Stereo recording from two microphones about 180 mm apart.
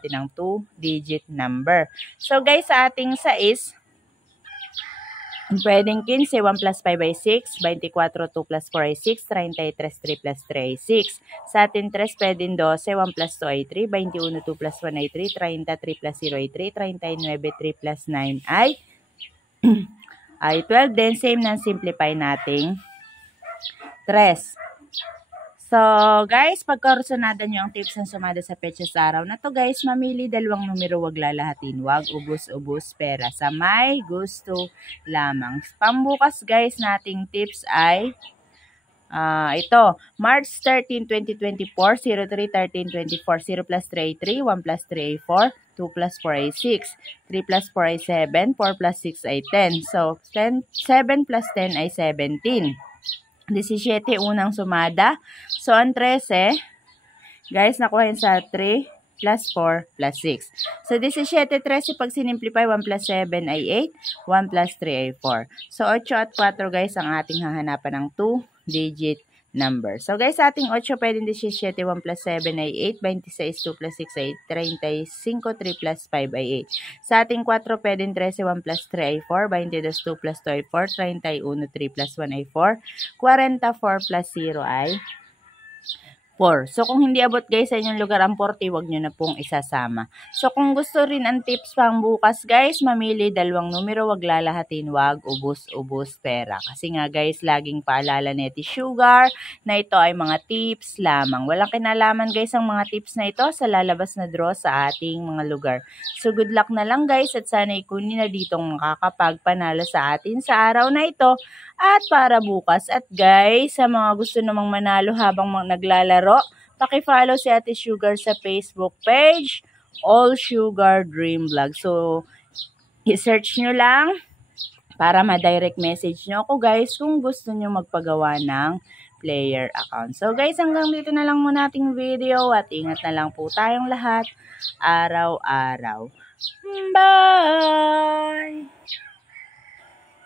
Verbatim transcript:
natin ang two digit number. So guys, sa ating sais, pwedeng fifteen, one plus five ay six, twenty-four, two plus four ay six, thirty-three, three plus three ay six. Sa ating tres, pwedeng twelve, one plus two ay three, twenty-one, two plus one ay three, thirty, three plus zero ay three, thirty-nine, three plus nine ay ay twelve. Then same na simplify nating tres. So, guys, pagkarusunada nyo ang tips ng sumada sa petsa sa araw na to, guys, mamili dalawang numero, wag lalahatin, wag ubos-ubos pera, sa may gusto lamang. Pambukas, guys, nating tips ay uh, ito, March thirteen, twenty twenty-four, zero three, thirteen, twenty-four, zero plus three ay three, one plus three ay four, two plus four ay six, three plus four ay seven, four plus six ay ten. So, ten, seven plus ten ay seventeen. seventeen, unang sumada. So, ang thirteen, guys, nakuha yun sa three plus four plus six. So, seventeen, thirteen, pag sinimplify, one plus seven ay eight, one plus three ay four. So, eight at four, guys, ang ating hahanapan ng two digit number. So, guys, sa ating eight, pwedeng seventeen, one plus seven ay eight, twenty-six, two plus six ay thirty-five, three plus five ay eight. Sa ating four, pwedeng thirteen, one plus three ay four, twenty-two, two plus two ay four, thirty-one, three plus one ay four, forty-four plus zero ay four. So, kung hindi abot, guys, sa inyong lugar ang forty, wag nyo na pong isasama. So, kung gusto rin ang tips pang bukas, guys, mamili dalawang numero, wag lalahatin, wag ubos-ubos pera. Kasi nga, guys, laging paalala ni Ate Sugar na ito ay mga tips lamang. Walang kinalaman, guys, ang mga tips na ito sa lalabas na draw sa ating mga lugar. So, good luck na lang, guys, at sana ikunin na ditong makakapagpanalo sa atin sa araw na ito at para bukas. At guys, sa mga gusto namang manalo habang naglalaro, paki-follow si Ate Sugar sa Facebook page, All Sugar Dream Vlog. So, i-search nyo lang para ma-direct message nyo ako, guys, kung gusto nyo magpagawa ng player account. So, guys, hanggang dito na lang muna ating video at ingat na lang po tayong lahat araw-araw. Bye!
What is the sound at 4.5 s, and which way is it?
Fowl, 50° left (ahead or behind).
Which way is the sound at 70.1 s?
15° left (ahead or behind).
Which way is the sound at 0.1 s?
10° right (ahead or behind).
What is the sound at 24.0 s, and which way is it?
A woman's voice, 15° right (ahead or behind).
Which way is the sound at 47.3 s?
5° left (ahead or behind).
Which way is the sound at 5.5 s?
5° right (ahead or behind).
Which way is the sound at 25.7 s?
10° right (ahead or behind).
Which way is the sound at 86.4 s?
5° right (ahead or behind).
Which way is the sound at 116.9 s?
Centre (ahead or behind).